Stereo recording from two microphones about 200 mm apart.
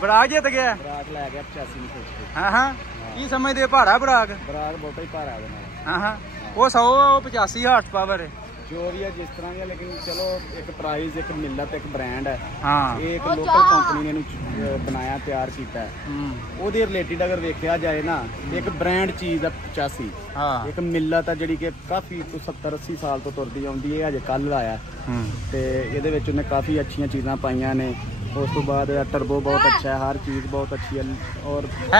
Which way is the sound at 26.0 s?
30° left (ahead or behind).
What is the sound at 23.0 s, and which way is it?
Speech, 40° left (ahead or behind).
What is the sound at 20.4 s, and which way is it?
Speech, 25° left (ahead or behind).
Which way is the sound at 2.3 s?
10° left (ahead or behind).